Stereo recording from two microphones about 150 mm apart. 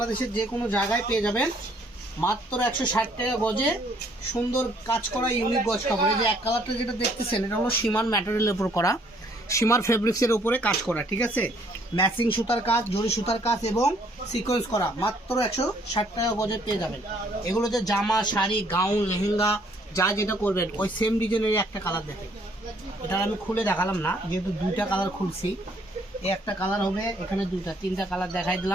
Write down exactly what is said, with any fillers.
বাংলাদেশের যে কোনো জায়গায় পেয়ে যাবেন মাত্র একশো ষাট টাকা গজে সুন্দর কাজ করা ইউনিক গজ কাপড়। এই যে এক কালারটা যেটা দেখতেছেন এটা হলো সীমার ম্যাটেরিয়ালের উপর করা, সীমার ফেব্রিক্সের উপরে কাজ করা, ঠিক আছে, ম্যাচিং সুতার কাজ, জরি সুতার কাজ এবং সিকোয়েন্স করা, মাত্র একশো ষাট টাকা গজে পেয়ে যাবেন। এগুলোতে জামা, শাড়ি, গাউন, লেহেঙ্গা যা যেটা করবেন ওই সেম ডিজাইনের একটা কালার দেখেন। এটা আমি খুলে দেখালাম না যেহেতু দুইটা কালার খুলছি, এই একটা কালার হবে, এখানে দুইটা তিনটা কালার দেখাই দিলাম।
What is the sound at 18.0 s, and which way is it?
Speech, 25° left (ahead or behind).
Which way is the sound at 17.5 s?
Centre (ahead or behind).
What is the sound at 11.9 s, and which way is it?
Speech, 35° left (ahead or behind).